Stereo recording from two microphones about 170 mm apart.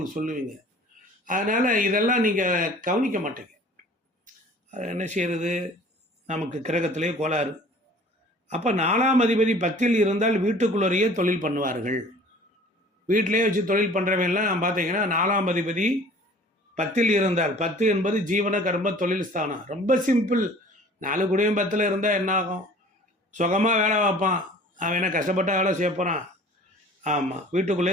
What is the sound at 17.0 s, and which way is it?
A man's voice, 45° right (ahead or behind).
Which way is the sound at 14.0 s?
55° right (ahead or behind).